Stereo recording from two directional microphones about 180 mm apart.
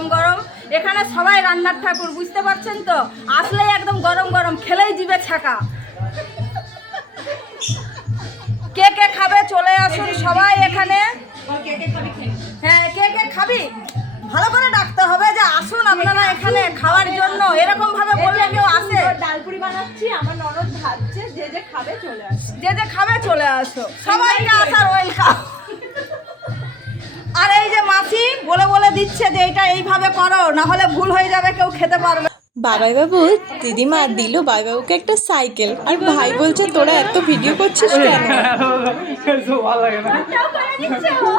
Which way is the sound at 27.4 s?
Centre (ahead or behind).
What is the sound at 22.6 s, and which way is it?
A woman's voice, 5° left (ahead or behind).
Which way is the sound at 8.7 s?
5° left (ahead or behind).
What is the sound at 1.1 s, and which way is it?
Speech, 10° left (ahead or behind).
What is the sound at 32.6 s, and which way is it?
A woman's voice, 30° right (ahead or behind).